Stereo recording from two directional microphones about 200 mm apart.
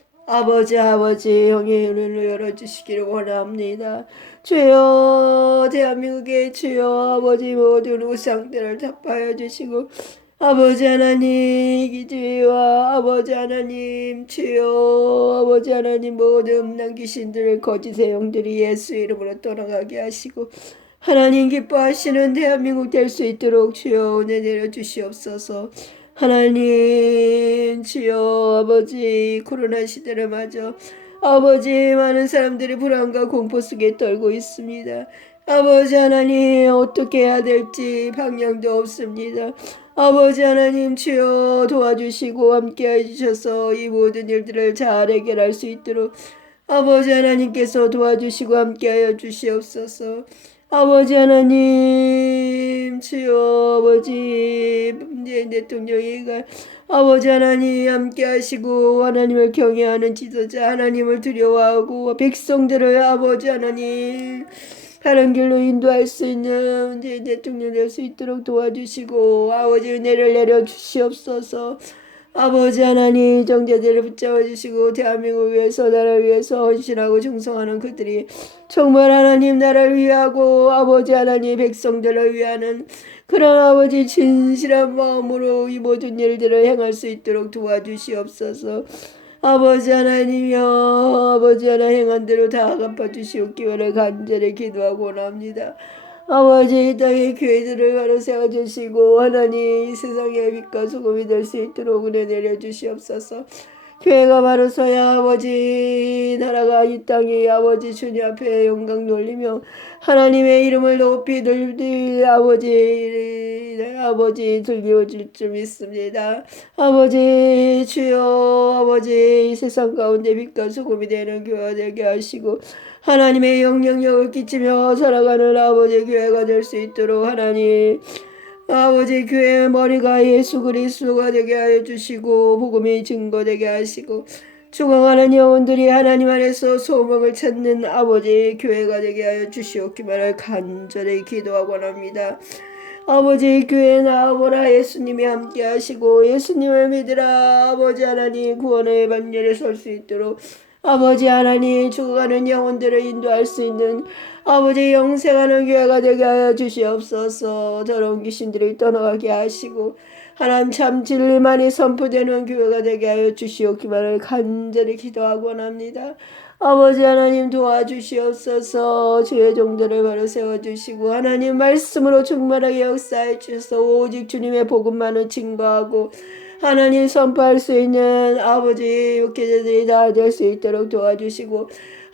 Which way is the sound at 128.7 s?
40° left (ahead or behind).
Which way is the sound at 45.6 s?
30° left (ahead or behind).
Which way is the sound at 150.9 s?
25° left (ahead or behind).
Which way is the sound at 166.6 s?
15° left (ahead or behind).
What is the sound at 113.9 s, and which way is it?
Speech, 30° left (ahead or behind).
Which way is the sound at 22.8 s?
30° left (ahead or behind).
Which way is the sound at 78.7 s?
20° left (ahead or behind).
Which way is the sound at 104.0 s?
20° left (ahead or behind).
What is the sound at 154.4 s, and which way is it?
Speech, 30° left (ahead or behind).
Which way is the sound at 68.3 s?
20° left (ahead or behind).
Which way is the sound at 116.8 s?
20° left (ahead or behind).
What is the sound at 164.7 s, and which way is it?
Speech, 30° left (ahead or behind).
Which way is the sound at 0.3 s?
35° left (ahead or behind).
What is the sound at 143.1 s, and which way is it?
Speech, 35° left (ahead or behind).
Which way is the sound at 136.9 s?
40° left (ahead or behind).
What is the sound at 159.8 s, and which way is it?
Speech, 35° left (ahead or behind).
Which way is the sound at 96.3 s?
20° left (ahead or behind).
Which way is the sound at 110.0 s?
25° left (ahead or behind).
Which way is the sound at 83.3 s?
25° left (ahead or behind).